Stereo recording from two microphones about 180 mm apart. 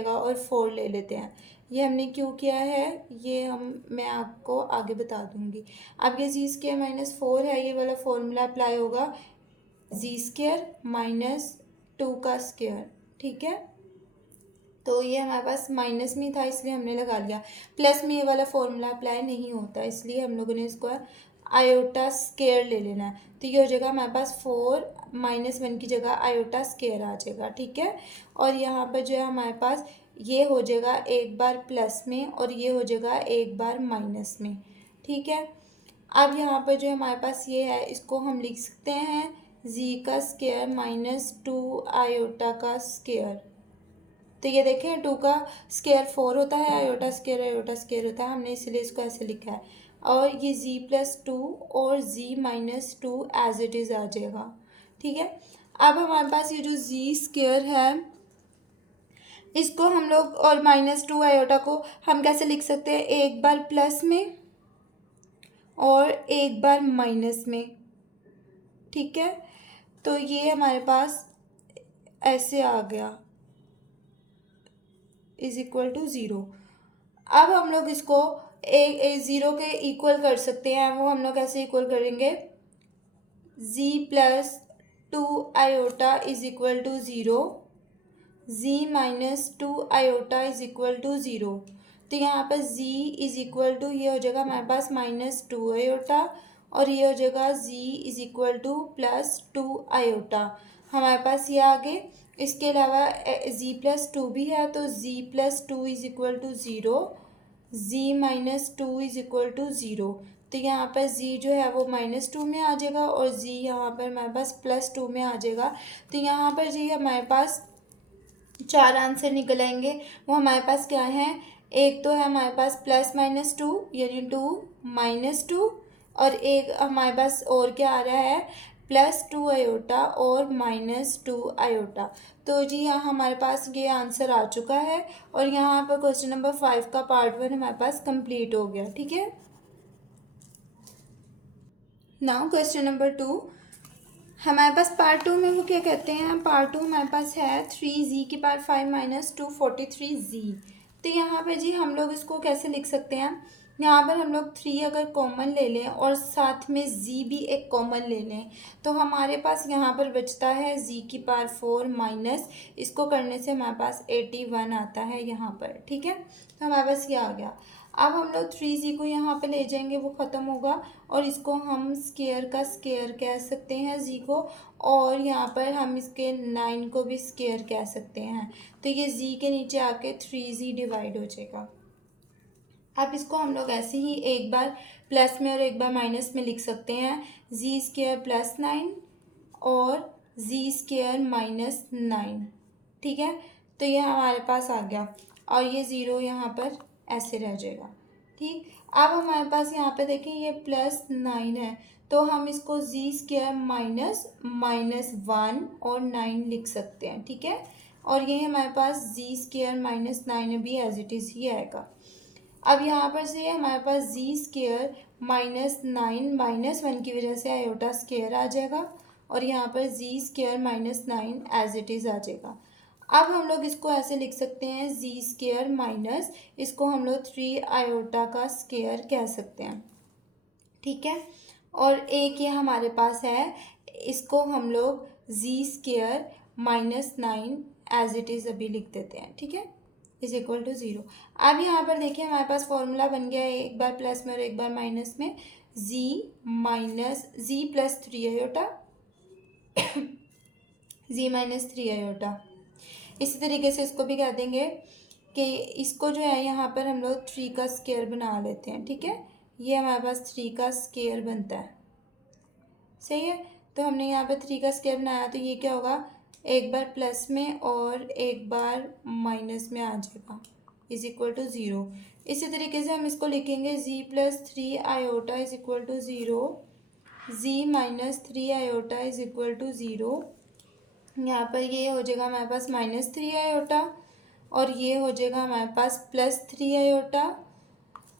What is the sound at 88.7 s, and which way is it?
A woman's voice, 40° right (ahead or behind).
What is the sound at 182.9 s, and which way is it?
A woman's voice, 40° right (ahead or behind).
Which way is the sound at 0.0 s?
35° right (ahead or behind).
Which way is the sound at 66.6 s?
45° right (ahead or behind).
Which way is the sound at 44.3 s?
35° right (ahead or behind).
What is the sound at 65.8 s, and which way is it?
Speech, 45° right (ahead or behind).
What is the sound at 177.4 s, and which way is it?
A woman's voice, 40° right (ahead or behind).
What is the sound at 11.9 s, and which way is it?
A woman's voice, 40° right (ahead or behind).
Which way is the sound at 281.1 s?
35° right (ahead or behind).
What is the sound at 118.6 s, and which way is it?
A woman's voice, 35° right (ahead or behind).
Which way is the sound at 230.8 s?
35° right (ahead or behind).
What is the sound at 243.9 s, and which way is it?
A woman's voice, 35° right (ahead or behind).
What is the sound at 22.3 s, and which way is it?
A woman's voice, 35° right (ahead or behind).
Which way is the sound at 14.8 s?
40° right (ahead or behind).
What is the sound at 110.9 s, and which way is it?
A woman's voice, 35° right (ahead or behind).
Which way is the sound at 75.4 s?
45° right (ahead or behind).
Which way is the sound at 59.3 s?
40° right (ahead or behind).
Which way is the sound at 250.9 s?
35° right (ahead or behind).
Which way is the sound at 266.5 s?
35° right (ahead or behind).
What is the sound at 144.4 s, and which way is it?
A woman's voice, 45° right (ahead or behind).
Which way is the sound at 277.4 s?
35° right (ahead or behind).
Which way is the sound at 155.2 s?
40° right (ahead or behind).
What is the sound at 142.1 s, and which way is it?
A woman's voice, 35° right (ahead or behind).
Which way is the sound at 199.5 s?
40° right (ahead or behind).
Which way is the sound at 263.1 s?
35° right (ahead or behind).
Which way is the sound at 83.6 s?
40° right (ahead or behind).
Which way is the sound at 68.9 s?
45° right (ahead or behind).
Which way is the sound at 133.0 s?
35° right (ahead or behind).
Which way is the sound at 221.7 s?
40° right (ahead or behind).